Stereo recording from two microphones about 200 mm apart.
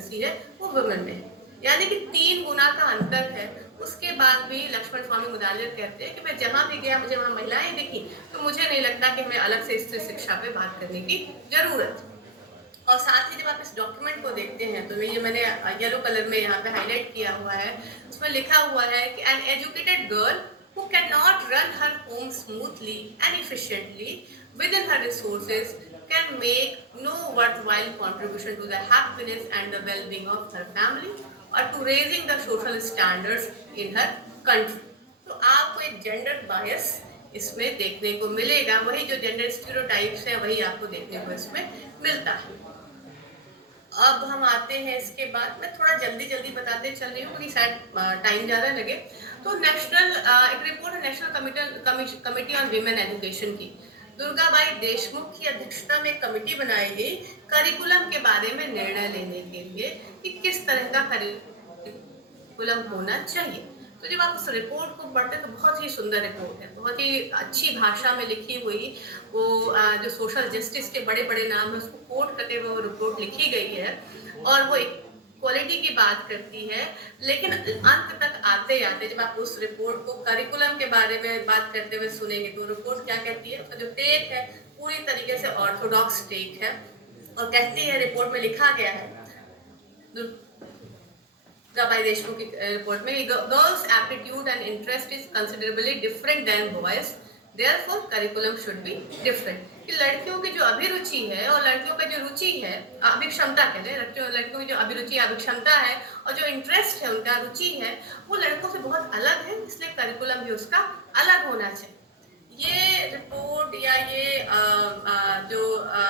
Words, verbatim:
है वो वुमेन में है, यानी कि तीन गुना का अंतर है। उसके बाद भी लक्ष्मण स्वामी मुदालिर कहते हैं कि मैं जहाँ भी गया मुझे वहाँ महिलाएं दिखी, तो मुझे नहीं लगता कि हमें अलग से स्त्री शिक्षा पे बात करने की जरूरत। और साथ ही जब आप इस डॉक्यूमेंट को देखते हैं तो ये मैंने येलो कलर में यहाँ पे हाईलाइट किया हुआ है, उसमें लिखा हुआ है कि an educated girl who cannot run her home smoothly and efficiently within her resources can make no worthwhile contribution to the happiness and the well-being of her family or to raising the social standards in her country। तो आपको एक gender bias इसमें देखने को मिलेगा, वही जो gender stereotypes है वही आपको देखने को इसमें मिलता है। अब हम आते हैं इसके बाद, मैं थोड़ा जल्दी जल्दी बताते चल रही हूँ क्योंकि शायद टाइम ज़्यादा लगे। तो नेशनल एक रिपोर्ट है national committee committee on women education की, दुर्गाबाई देशमुख की अध्यक्षता में कमेटी बनाई गई करिकुलम के बारे में निर्णय लेने के लिए कि किस तरह का करिकुलम होना चाहिए। तो जब आप उस रिपोर्ट को पढ़ते हैं तो बहुत ही सुंदर रिपोर्ट है, बहुत ही अच्छी भाषा में लिखी हुई, वो जो सोशल जस्टिस के बड़े बड़े नाम है उसको कोट करते हुए वो रिपोर्ट लिखी गई है और वो इक्वालिटी की बात करती है। लेकिन अंत तक आते आते जब आप उस रिपोर्ट को करिकुलम के बारे में बात करते हुए सुनेंगे तो रिपोर्ट क्या कहती है, उसका जो टेक है पूरी तरीके से ऑर्थोडॉक्स टेक है और कहती है, रिपोर्ट में लिखा गया है दुर्गाबाई देशमुख की रिपोर्ट में, girls aptitude and interest is considerably different than boys, therefore curriculum should be different. कि लड़कियों की जो अभिरुचि है और लड़कियों का जो रुचि है, अभिक्षमता कहते हैं, लड़कियों लड़कियों की जो अभिरुचि अभिक्षमता है और जो इंटरेस्ट है उनका रुचि है वो लड़कों से बहुत अलग है, इसलिए करिकुलम भी उसका अलग होना चाहिए। ये रिपोर्ट या ये आ, आ, जो आ,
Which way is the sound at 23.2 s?
50° right (ahead or behind).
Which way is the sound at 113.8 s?
50° right (ahead or behind).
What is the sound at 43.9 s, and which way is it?
Speech, 50° right (ahead or behind).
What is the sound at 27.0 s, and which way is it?
A woman's voice, 50° right (ahead or behind).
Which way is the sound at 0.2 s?
50° right (ahead or behind).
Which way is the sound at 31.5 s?
50° right (ahead or behind).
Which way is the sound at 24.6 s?
50° right (ahead or behind).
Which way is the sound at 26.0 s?
50° right (ahead or behind).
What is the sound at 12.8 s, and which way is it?
A woman's voice, 50° right (ahead or behind).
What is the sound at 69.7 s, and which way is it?
A woman's voice, 50° right (ahead or behind).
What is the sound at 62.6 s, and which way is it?
A woman's voice, 50° right (ahead or behind).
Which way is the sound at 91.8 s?
50° right (ahead or behind).